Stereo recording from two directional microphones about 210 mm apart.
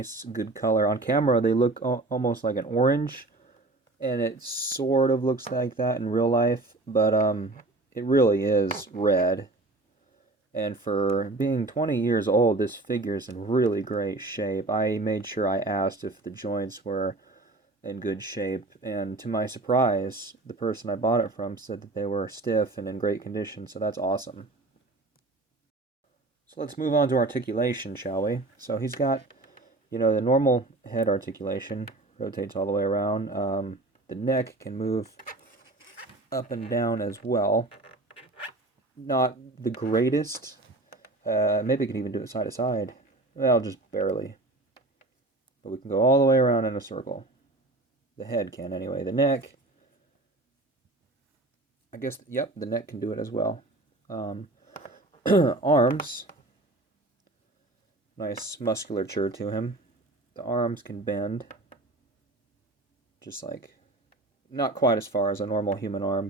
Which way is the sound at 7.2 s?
45° left (ahead or behind).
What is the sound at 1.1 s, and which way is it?
Speech, 35° left (ahead or behind).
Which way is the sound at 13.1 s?
35° left (ahead or behind).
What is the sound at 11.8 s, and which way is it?
Speech, 15° left (ahead or behind).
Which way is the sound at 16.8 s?
35° left (ahead or behind).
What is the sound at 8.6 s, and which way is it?
Speech, 45° left (ahead or behind).